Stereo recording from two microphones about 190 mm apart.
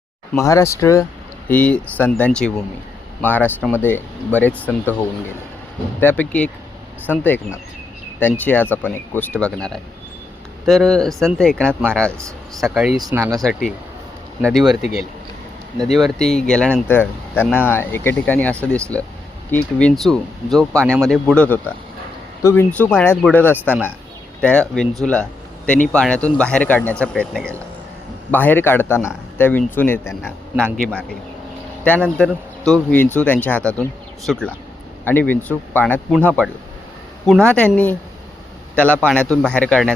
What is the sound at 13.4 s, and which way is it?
Speech, centre (ahead or behind).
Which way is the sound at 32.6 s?
5° left (ahead or behind).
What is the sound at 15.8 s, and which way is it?
Speech, centre (ahead or behind).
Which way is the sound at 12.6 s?
Centre (ahead or behind).